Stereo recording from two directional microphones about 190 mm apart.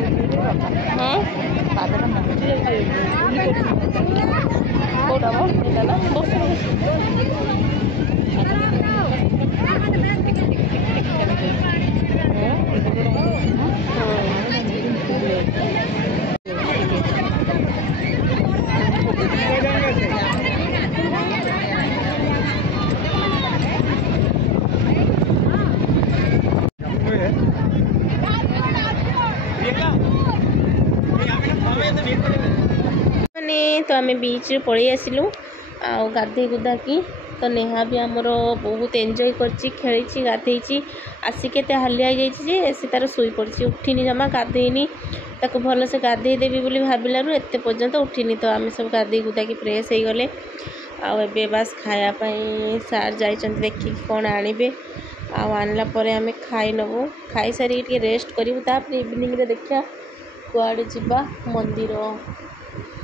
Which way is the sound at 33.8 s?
10° left (ahead or behind).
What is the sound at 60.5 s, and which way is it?
A woman's voice, 15° left (ahead or behind).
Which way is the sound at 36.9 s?
25° left (ahead or behind).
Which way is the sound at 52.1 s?
10° right (ahead or behind).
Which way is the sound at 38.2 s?
5° left (ahead or behind).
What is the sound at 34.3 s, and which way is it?
Speech, 10° left (ahead or behind).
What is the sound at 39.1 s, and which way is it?
Speech, 15° left (ahead or behind).